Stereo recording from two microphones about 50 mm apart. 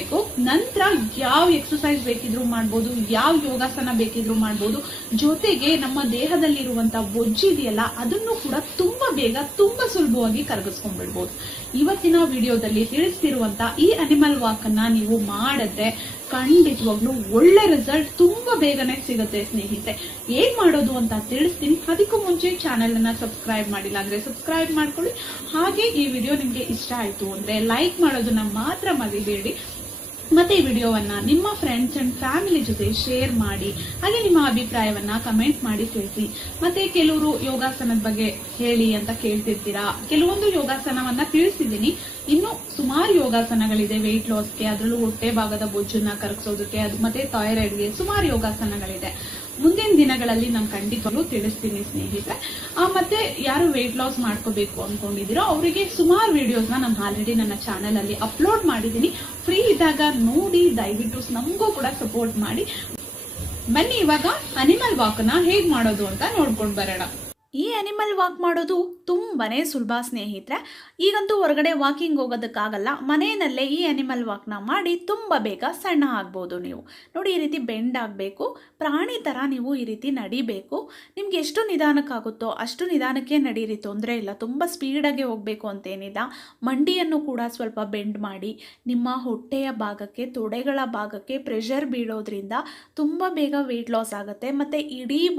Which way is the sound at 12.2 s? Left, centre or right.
Centre.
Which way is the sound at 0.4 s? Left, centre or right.
Centre.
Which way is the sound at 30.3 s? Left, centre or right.
Centre.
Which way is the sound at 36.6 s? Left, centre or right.
Centre.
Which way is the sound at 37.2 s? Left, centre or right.
Left.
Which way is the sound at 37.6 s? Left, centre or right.
Centre.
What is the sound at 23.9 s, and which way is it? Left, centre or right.
A woman's voice, centre.